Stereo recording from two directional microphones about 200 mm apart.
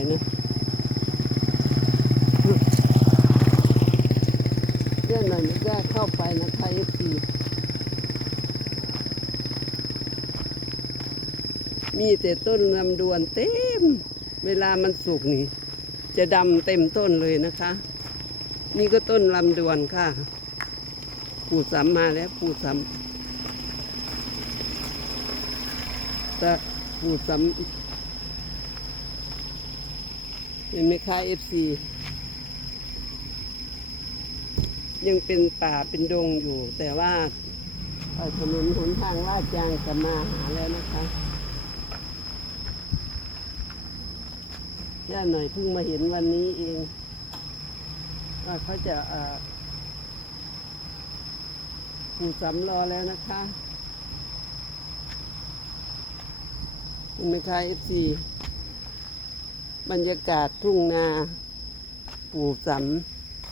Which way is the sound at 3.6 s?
30° left (ahead or behind).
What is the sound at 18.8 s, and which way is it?
Speech, 55° left (ahead or behind).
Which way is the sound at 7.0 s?
55° left (ahead or behind).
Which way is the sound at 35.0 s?
45° left (ahead or behind).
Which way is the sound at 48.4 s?
40° left (ahead or behind).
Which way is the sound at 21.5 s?
55° left (ahead or behind).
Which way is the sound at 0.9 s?
60° right (ahead or behind).